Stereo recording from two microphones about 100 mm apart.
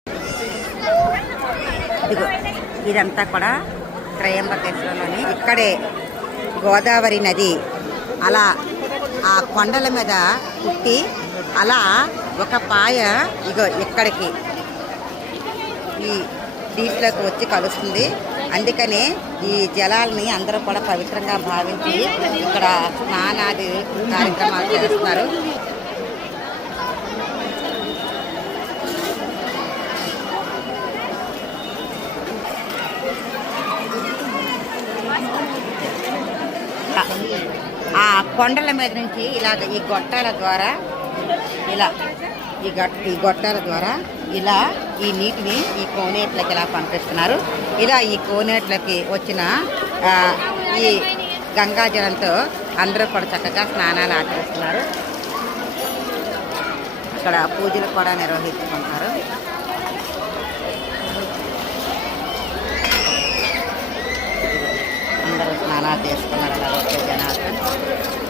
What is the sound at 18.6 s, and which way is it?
Speech, 25° right (ahead or behind).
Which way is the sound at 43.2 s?
30° right (ahead or behind).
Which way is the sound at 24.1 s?
Centre (ahead or behind).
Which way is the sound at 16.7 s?
15° right (ahead or behind).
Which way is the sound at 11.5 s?
20° left (ahead or behind).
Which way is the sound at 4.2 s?
5° left (ahead or behind).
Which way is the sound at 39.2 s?
20° right (ahead or behind).